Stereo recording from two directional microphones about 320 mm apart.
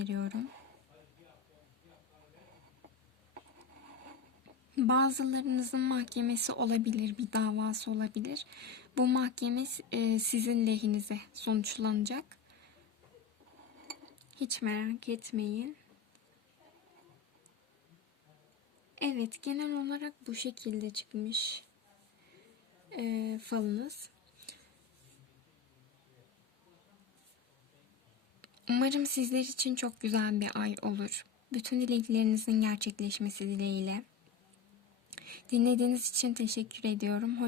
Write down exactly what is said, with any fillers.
veriyorum. Bazılarınızın mahkemesi olabilir, bir davası olabilir. Bu mahkeme e, sizin lehinize sonuçlanacak. Hiç merak etmeyin. Evet, genel olarak bu şekilde çıkmış e, falınız. Umarım sizler için çok güzel bir ay olur. Bütün dileklerinizin gerçekleşmesi dileğiyle. Dinlediğiniz için teşekkür ediyorum.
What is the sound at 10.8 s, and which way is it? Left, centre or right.
Speech, right.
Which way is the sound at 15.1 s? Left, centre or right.
Right.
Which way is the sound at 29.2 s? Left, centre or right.
Right.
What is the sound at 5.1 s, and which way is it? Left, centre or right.
Speech, right.